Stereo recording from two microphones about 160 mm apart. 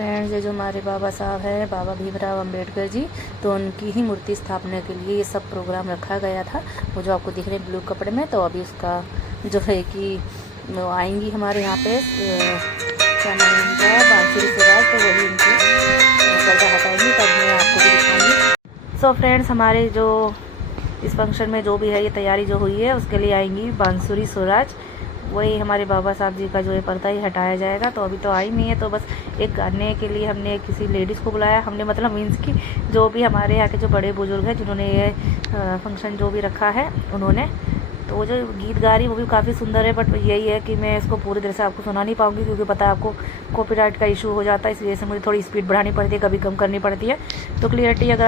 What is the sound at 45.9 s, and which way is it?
Speech, 30° left (ahead or behind).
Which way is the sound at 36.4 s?
30° left (ahead or behind).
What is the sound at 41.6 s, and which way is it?
Speech, 30° left (ahead or behind).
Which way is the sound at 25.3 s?
30° left (ahead or behind).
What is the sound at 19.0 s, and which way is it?
Speech, 35° left (ahead or behind).